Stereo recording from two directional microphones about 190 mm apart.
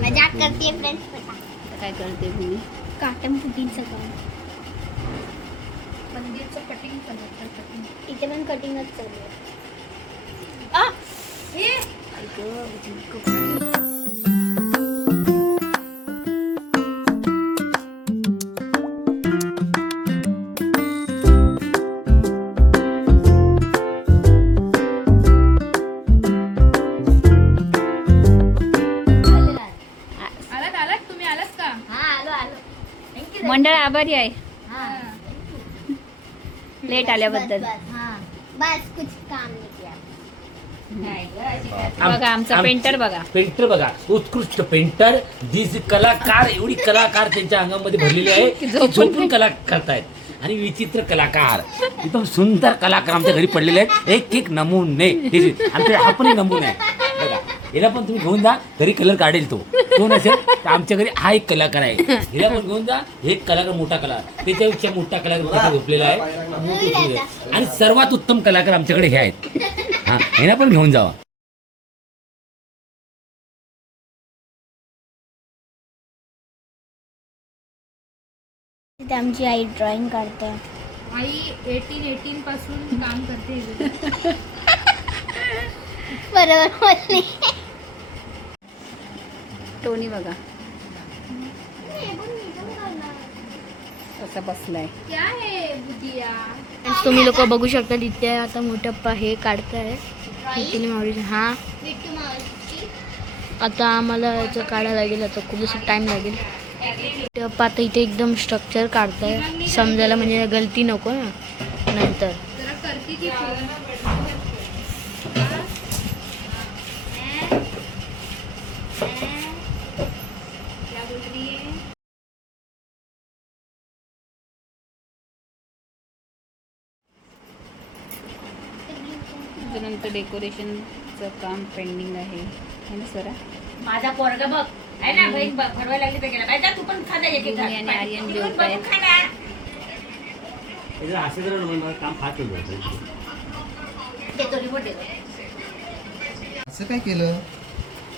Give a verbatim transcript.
मजाक करते फ्रेंड्स. काय करते तुम्ही? काटम फुटींचं काम. मंदिरचं कटिंग करायचं. कटिंग इथे पण कटिंगच चालू आहे. आ ए मंडळ आभारी आहे लेट आल्याबद्दल. बस कुछ काम नाही किया. बघा आमचा पेंटर बघा. पेंटर बघा उत्कृष्ट पेंटर. दिस कलाकार एवढी कलाकार त्यांच्या अंगामध्ये भरलेली आहे. झोपून कला करतायत आणि विचित्र कलाकार एकदम सुंदर कलाकार आमच्या घरी पडलेले आहेत. एक एक नमुने आमच्या हा पण नमुने आहे बघा. हिला पण तुम्ही घेऊन जा घरी कलर काढेल तो कोण असेल तर आमच्या घरी हा एक कलाकार आहे. हिला पण घेऊन जा. हे कलाकार मोठा कलाकार त्याच्यापेक्षा मोठा कलाकार झोपलेला आहे आणि सर्वात उत्तम कलाकार आमच्याकडे हे आहेत. हा हिला पण घेऊन जावा. आमची आई ड्रॉइंग काढते. आई एटीन एटीन पासून काम करते. बरोबर. टोनी बघा असं बसलाय. तुम्ही लोक बघू शकता तिथे आता मोठप्पा हे काढताय. हा आता आम्हाला याचं काढायला लागेल. आता खूप असं टाइम लागेल. मोठप्पा आता इथे एकदम स्ट्रक्चर काढताय समजायला म्हणजे गलती नको ना नंतर. नंतर डेकोरेशनचं काम पेंडिंग आहे है ना सरा. माझा पोरगा बघ आहे ना बहीण बघ भरवायला लागली तर गेला काय तू पण खाना एक एक आणि आर्यन जेवताय. इधर आसे जरा मला काम फास्ट होतं. ते तो रिमोट दे. असं काय केलं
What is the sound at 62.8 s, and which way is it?
Speech, 25° right (ahead or behind).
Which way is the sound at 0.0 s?
50° left (ahead or behind).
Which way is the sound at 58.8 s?
20° right (ahead or behind).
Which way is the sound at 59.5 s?
10° left (ahead or behind).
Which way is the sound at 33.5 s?
5° left (ahead or behind).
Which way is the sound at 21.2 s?
Centre (ahead or behind).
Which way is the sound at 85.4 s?
Centre (ahead or behind).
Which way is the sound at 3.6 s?
40° left (ahead or behind).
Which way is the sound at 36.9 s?
10° left (ahead or behind).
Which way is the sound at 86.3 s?
20° left (ahead or behind).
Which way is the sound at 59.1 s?
5° right (ahead or behind).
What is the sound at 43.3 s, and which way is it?
Speech, 20° right (ahead or behind).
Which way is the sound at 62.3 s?
40° right (ahead or behind).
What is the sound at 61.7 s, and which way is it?
A woman's voice, 55° right (ahead or behind).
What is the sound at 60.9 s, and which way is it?
Speech, centre (ahead or behind).